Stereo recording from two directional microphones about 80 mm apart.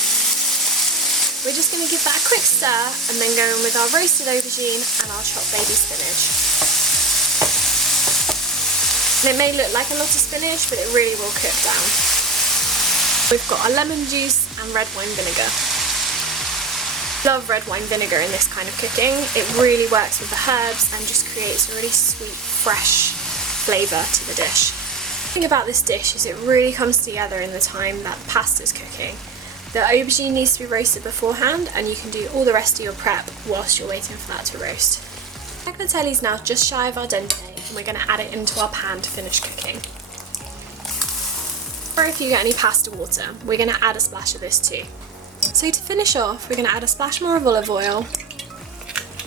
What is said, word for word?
We're just going to give that a quick stir and then go in with our roasted aubergine and our chopped baby spinach. And it may look like a lot of spinach, but it really will cook down. We've got our lemon juice and red wine vinegar. Love red wine vinegar in this kind of cooking. It really works with the herbs and just creates a really sweet, fresh flavour to the dish. The thing about this dish is it really comes together in the time that the pasta's cooking. The aubergine needs to be roasted beforehand, and you can do all the rest of your prep whilst you're waiting for that to roast. Tagliatelle is now just shy of al dente, and we're going to add it into our pan to finish cooking. Or if you get any pasta water, we're going to add a splash of this too. So to finish off, we're going to add a splash more of olive oil,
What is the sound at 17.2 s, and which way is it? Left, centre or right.
Frying, right.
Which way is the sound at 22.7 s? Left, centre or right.
Right.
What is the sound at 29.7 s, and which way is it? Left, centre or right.
A woman's voice, right.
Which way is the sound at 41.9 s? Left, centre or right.
Right.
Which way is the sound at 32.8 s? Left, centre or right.
Right.